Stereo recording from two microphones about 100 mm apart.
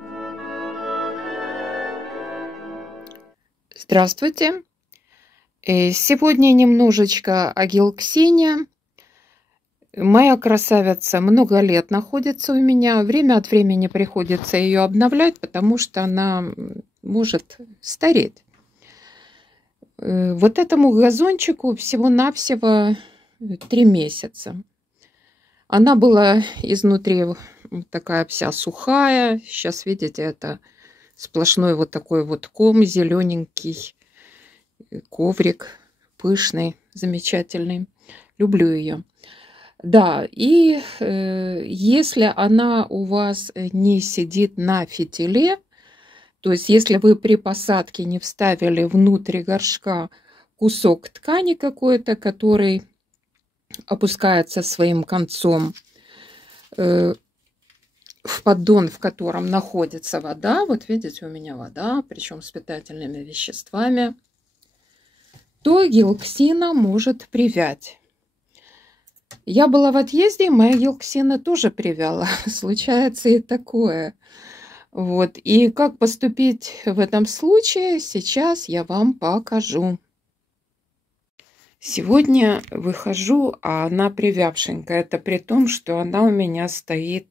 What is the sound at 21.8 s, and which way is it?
Speech, 25° right (ahead or behind).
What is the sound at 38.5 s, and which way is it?
Speech, 30° right (ahead or behind).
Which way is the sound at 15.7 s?
30° right (ahead or behind).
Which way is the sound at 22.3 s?
40° right (ahead or behind).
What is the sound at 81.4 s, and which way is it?
Speech, 5° right (ahead or behind).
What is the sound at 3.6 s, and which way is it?
Speech, 50° right (ahead or behind).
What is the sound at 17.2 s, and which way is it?
Speech, 60° right (ahead or behind).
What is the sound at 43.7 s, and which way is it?
A woman's voice, 25° right (ahead or behind).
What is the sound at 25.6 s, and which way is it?
A woman's voice, 45° right (ahead or behind).